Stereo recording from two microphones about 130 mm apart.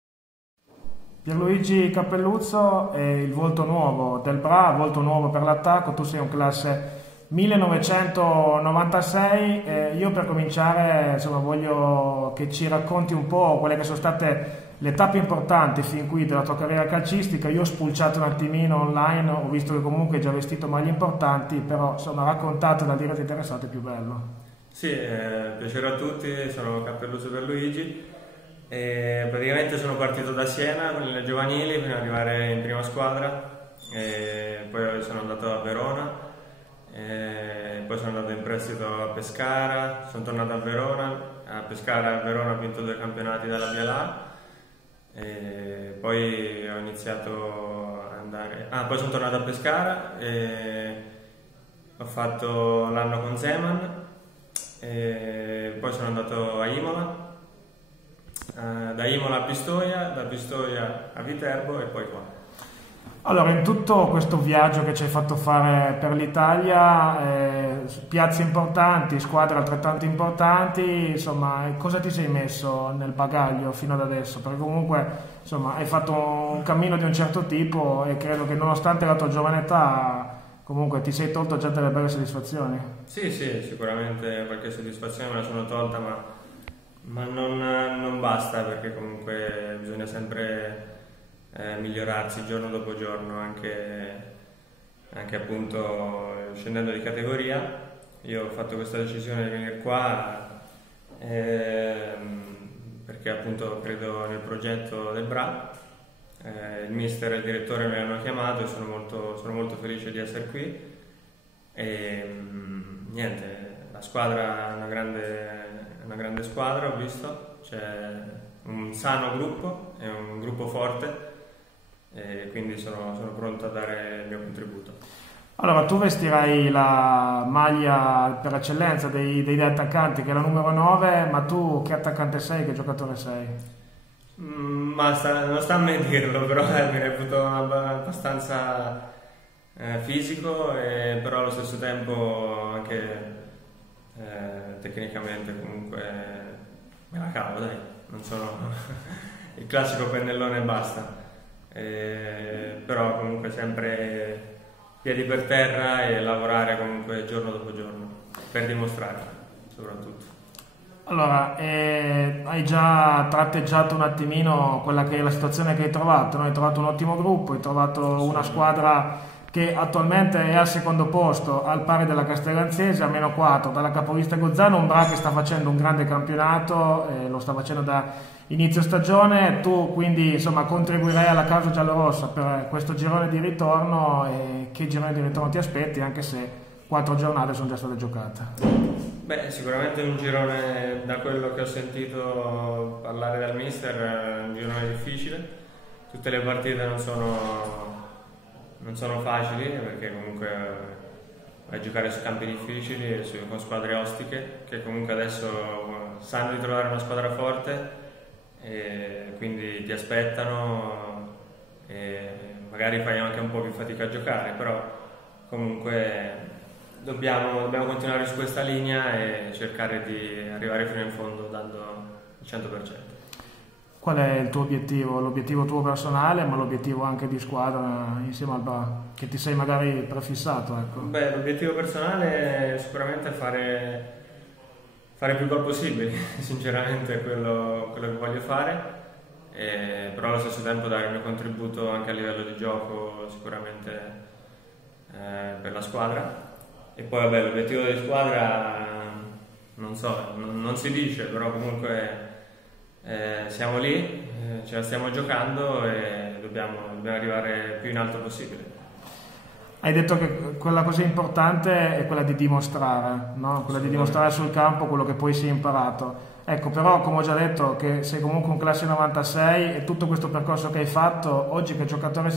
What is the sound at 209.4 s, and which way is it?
Mantra, 30° left (ahead or behind).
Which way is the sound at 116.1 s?
30° left (ahead or behind).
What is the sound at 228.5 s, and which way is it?
A man's voice, 35° left (ahead or behind).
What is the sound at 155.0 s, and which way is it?
Mantra, 30° left (ahead or behind).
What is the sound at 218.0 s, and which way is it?
A man's voice, 30° left (ahead or behind).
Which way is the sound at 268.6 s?
50° left (ahead or behind).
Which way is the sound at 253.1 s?
30° left (ahead or behind).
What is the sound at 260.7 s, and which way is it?
A man's voice, 30° left (ahead or behind).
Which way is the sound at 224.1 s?
60° left (ahead or behind).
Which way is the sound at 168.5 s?
50° left (ahead or behind).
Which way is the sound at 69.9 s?
45° left (ahead or behind).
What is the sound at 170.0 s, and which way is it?
A man's voice, 50° left (ahead or behind).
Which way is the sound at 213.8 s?
30° left (ahead or behind).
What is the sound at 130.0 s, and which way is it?
A man's voice, 55° left (ahead or behind).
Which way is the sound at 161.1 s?
45° left (ahead or behind).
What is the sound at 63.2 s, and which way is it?
Speech, 40° left (ahead or behind).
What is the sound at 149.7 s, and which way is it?
Mantra, 35° left (ahead or behind).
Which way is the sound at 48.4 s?
25° left (ahead or behind).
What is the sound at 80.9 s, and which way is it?
A man's voice, 30° left (ahead or behind).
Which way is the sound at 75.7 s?
30° left (ahead or behind).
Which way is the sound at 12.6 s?
35° left (ahead or behind).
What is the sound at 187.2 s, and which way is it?
A man's voice, 40° left (ahead or behind).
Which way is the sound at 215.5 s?
30° left (ahead or behind).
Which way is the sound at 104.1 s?
25° left (ahead or behind).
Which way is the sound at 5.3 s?
45° left (ahead or behind).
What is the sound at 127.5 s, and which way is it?
A man's voice, 50° left (ahead or behind).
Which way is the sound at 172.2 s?
50° left (ahead or behind).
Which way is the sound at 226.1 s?
55° left (ahead or behind).